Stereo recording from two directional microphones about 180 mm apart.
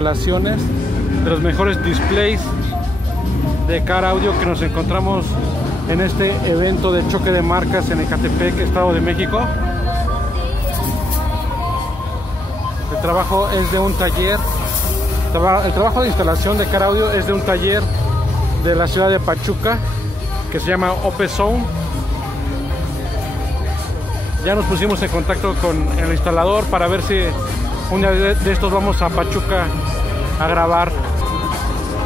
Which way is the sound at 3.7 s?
10° right (ahead or behind).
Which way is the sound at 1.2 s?
5° right (ahead or behind).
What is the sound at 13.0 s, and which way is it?
Speech, 15° right (ahead or behind).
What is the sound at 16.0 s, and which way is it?
Speech, 20° right (ahead or behind).